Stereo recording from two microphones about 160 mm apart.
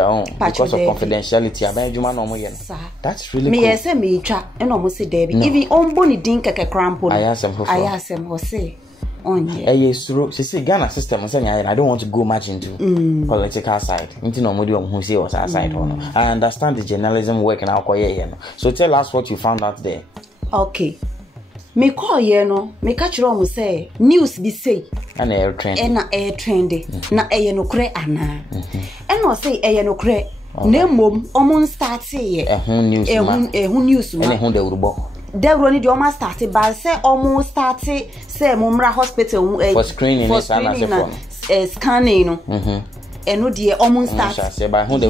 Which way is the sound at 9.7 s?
25° left (ahead or behind).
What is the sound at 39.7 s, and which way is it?
Speech, 30° left (ahead or behind).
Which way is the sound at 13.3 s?
25° left (ahead or behind).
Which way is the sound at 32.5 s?
30° left (ahead or behind).